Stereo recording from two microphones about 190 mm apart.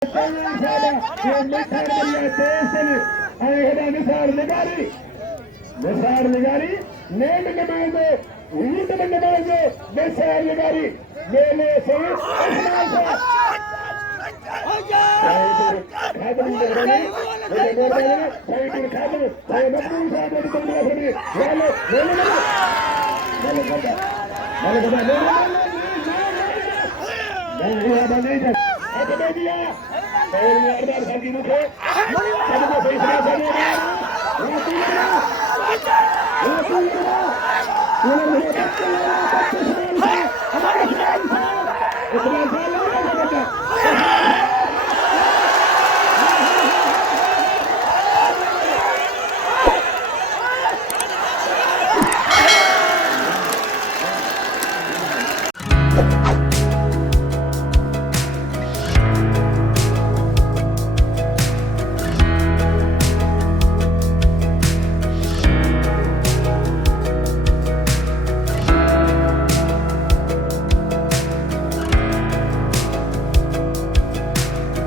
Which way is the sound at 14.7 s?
40° left (ahead or behind).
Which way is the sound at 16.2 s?
45° left (ahead or behind).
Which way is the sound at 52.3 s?
Centre (ahead or behind).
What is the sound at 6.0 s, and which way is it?
A man's voice, 50° left (ahead or behind).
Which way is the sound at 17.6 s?
50° left (ahead or behind).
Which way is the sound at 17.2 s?
45° left (ahead or behind).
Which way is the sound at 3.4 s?
50° left (ahead or behind).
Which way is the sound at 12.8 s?
20° right (ahead or behind).